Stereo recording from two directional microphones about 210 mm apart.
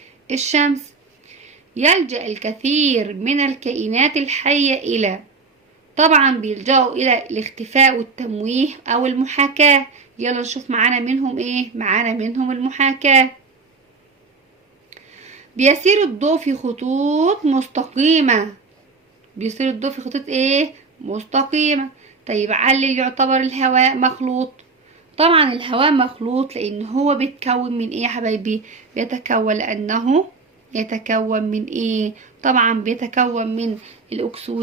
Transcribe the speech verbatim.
الشمس. يلجأ الكثير من الكائنات الحية إلى، طبعا بيلجأوا إلى الاختفاء والتمويه أو المحاكاة. يلا نشوف معانا منهم إيه؟ معانا منهم المحاكاة. بيسير الضوء في خطوط مستقيمة. بيسير الضوء في خطوط إيه؟ مستقيمة. طيب علل يعتبر الهواء مخلوط. طبعا الهواء مخلوط لأن هو بيتكون من إيه يا حبايبي؟ بيتكون لأنه يتكون من إيه؟ طبعا بيتكون من الأكسجين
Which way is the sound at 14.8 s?
35° right (ahead or behind).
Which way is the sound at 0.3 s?
35° right (ahead or behind).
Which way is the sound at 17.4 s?
35° right (ahead or behind).